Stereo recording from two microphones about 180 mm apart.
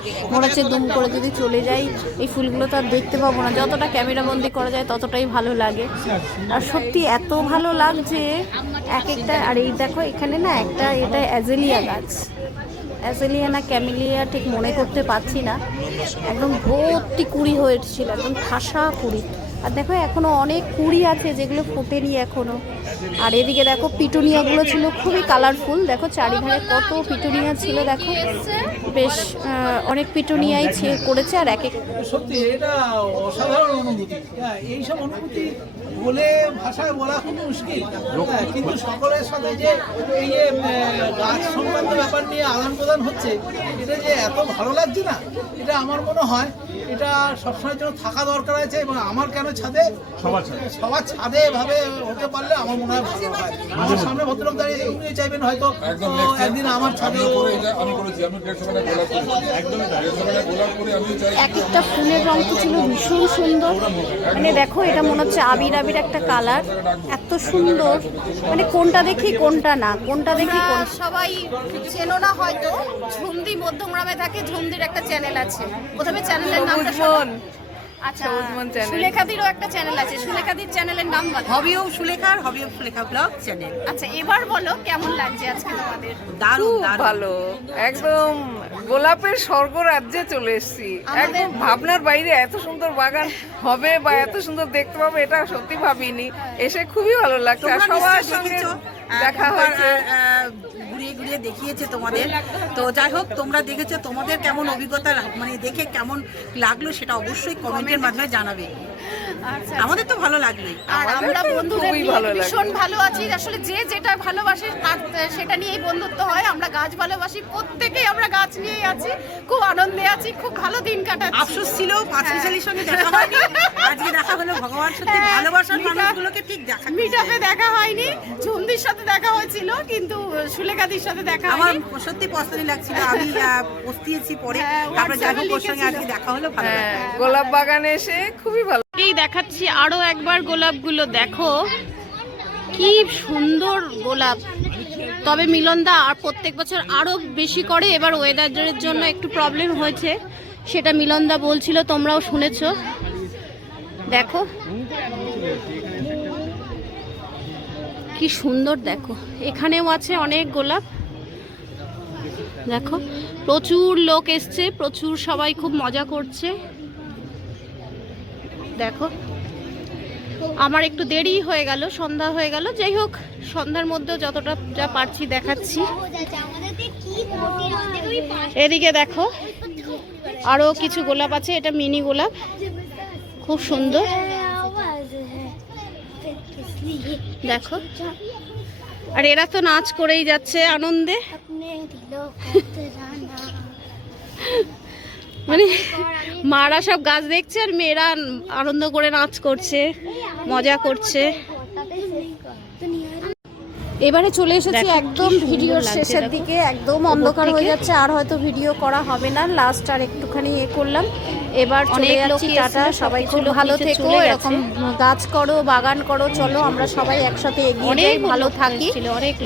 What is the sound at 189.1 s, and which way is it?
Speech, centre (ahead or behind).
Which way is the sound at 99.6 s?
25° right (ahead or behind).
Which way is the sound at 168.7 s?
5° right (ahead or behind).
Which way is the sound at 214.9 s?
20° left (ahead or behind).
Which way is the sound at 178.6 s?
5° right (ahead or behind).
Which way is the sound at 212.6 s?
10° left (ahead or behind).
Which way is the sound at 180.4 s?
Centre (ahead or behind).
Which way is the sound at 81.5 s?
25° right (ahead or behind).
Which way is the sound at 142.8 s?
10° right (ahead or behind).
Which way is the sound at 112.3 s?
Centre (ahead or behind).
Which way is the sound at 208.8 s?
10° left (ahead or behind).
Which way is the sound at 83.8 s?
5° right (ahead or behind).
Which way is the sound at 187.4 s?
Centre (ahead or behind).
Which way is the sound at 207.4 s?
Centre (ahead or behind).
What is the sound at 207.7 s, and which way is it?
A woman's voice, 20° left (ahead or behind).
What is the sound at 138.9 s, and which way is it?
A woman's voice, 10° right (ahead or behind).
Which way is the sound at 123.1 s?
Centre (ahead or behind).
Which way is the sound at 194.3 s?
5° right (ahead or behind).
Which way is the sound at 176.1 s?
35° left (ahead or behind).